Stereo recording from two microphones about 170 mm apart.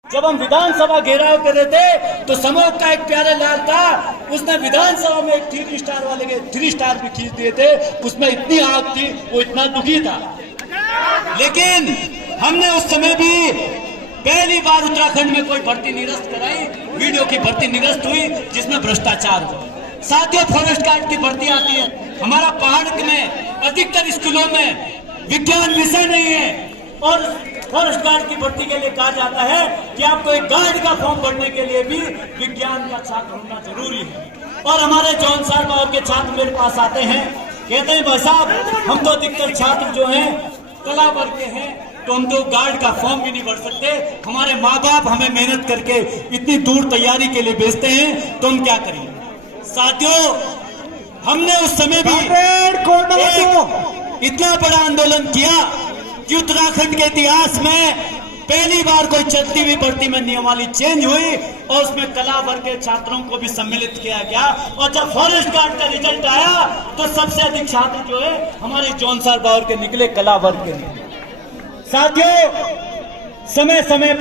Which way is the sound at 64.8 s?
40° right (ahead or behind).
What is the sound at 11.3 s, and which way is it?
A man's voice, 65° right (ahead or behind).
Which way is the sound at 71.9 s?
15° left (ahead or behind).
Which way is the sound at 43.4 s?
50° right (ahead or behind).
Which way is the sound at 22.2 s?
60° right (ahead or behind).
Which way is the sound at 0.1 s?
35° right (ahead or behind).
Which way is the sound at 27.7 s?
30° right (ahead or behind).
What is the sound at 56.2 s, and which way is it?
A man's voice, 65° right (ahead or behind).